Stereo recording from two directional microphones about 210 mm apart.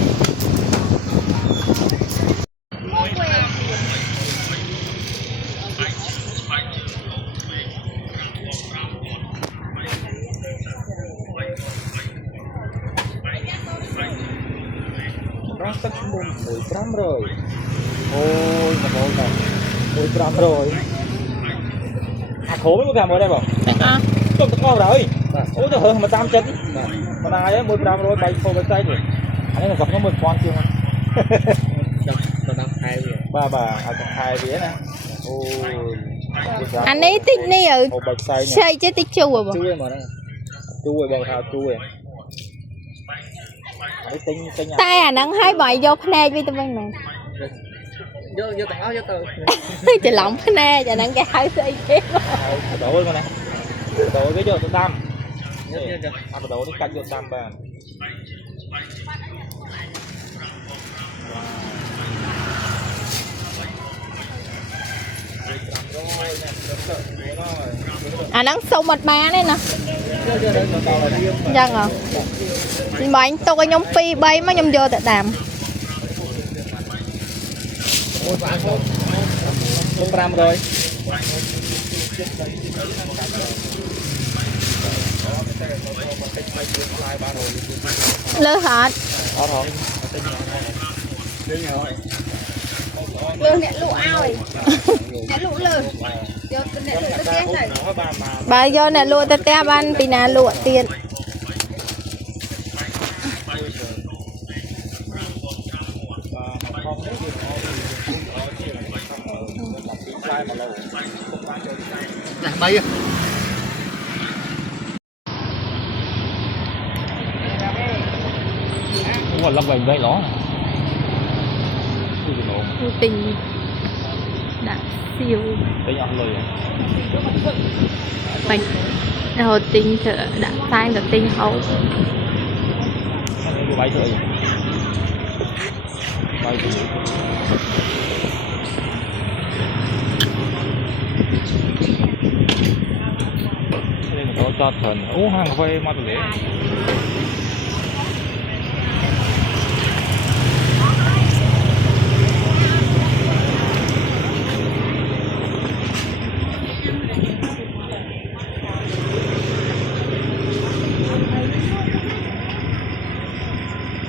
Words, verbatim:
Rongទឹកមុំមួយប្រាំរយអូយបងប្អូនបាទមួយប្រាំរយអាខោមិនកាមើលដែរបងអើទុកទឹកមកហើយអូទៅរើសមកតាមចិត្តបាទបណ្ដាយមួយប្រាំរយបាយខោបាយតែនេះអានេះក៏ខ្ញុំមើលពាន់ជាងហ្នឹងដល់ដល់ខែវាបាទបាទឲ្យតែខែវាណាអូយអានេះតិចនេះអើឆៃចេះតិចជួបងជួមកហ្នឹងជួឲ្យបងថាជួឯងតែអាហ្នឹងឲ្យបើយកភ្នែកវិញទៅវិញមែនយកយកទាំងអស់យកទៅច្រឡំភ្នែកអាហ្នឹងគេហៅស្អីគេបដូរហ្នឹងណាបដូរគេយកទៅដាំអាបដូរនេះកាច់យកដាំបានអាហ្នឹងសុំអត់បានទេណាចឹងហ៎ពីមិញទុកឲ្យខ្ញុំពីរបីមកខ្ញុំយកទៅដាំប្រាំរយលើហត់អត់ហងលើអ្នកលក់ឲ្យអ្នកលក់លើយកអ្នកលក់ទៅផ្ទះទៅបើយកអ្នកលក់ទៅផ្ទះបានពីណាលក់ទៀតbay à. Ủa lông vàng bay lỏ. Vô tình đã siêu. Tình ăn lời à. Bánh hồ tình thợ đã phai được tinh hậu. Cái bay thợ gì? Bay thợ gì? Cho thần ố hàng cà phê mà tôi để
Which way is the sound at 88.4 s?
15° right (ahead or behind).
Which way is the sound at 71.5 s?
Centre (ahead or behind).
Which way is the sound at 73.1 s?
Centre (ahead or behind).